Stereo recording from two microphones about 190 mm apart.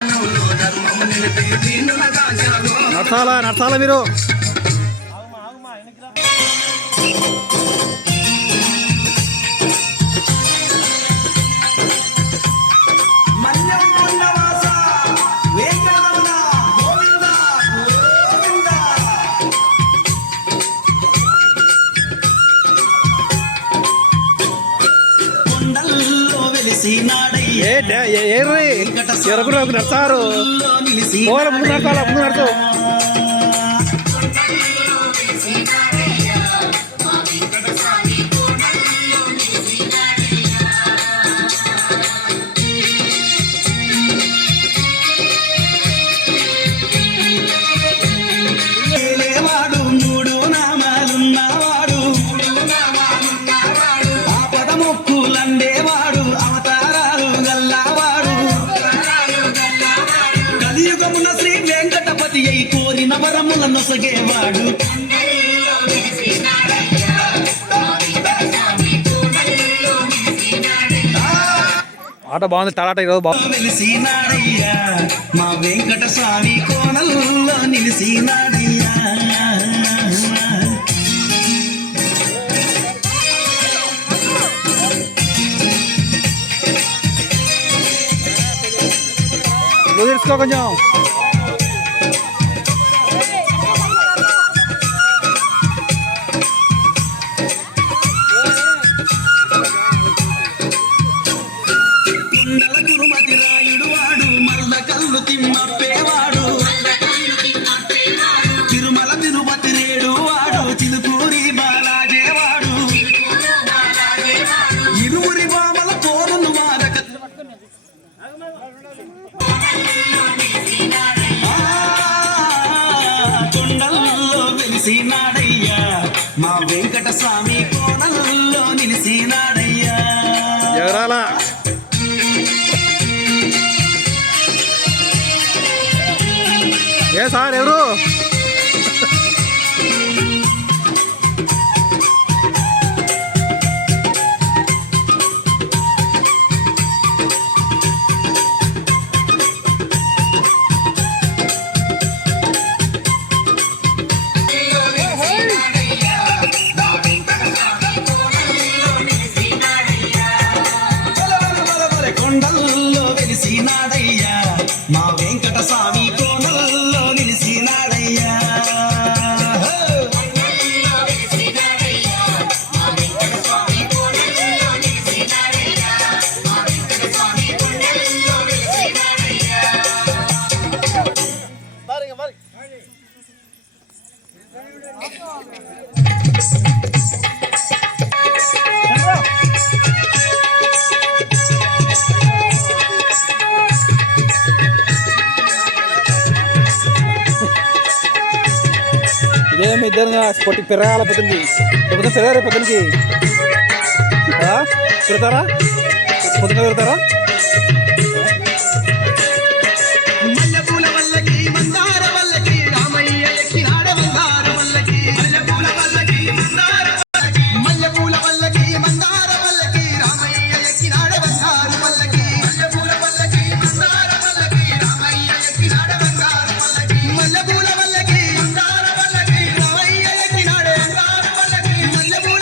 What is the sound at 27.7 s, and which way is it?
Speech, 25° right (ahead or behind).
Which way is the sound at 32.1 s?
20° right (ahead or behind).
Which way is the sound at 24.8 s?
45° left (ahead or behind).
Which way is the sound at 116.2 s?
45° left (ahead or behind).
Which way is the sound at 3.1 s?
25° right (ahead or behind).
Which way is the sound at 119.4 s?
40° left (ahead or behind).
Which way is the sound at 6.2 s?
40° left (ahead or behind).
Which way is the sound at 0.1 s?
50° left (ahead or behind).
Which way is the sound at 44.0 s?
45° left (ahead or behind).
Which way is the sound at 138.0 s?
50° left (ahead or behind).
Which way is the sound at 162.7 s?
50° left (ahead or behind).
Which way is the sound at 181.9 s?
5° left (ahead or behind).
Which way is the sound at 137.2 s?
15° right (ahead or behind).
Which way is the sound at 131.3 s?
50° left (ahead or behind).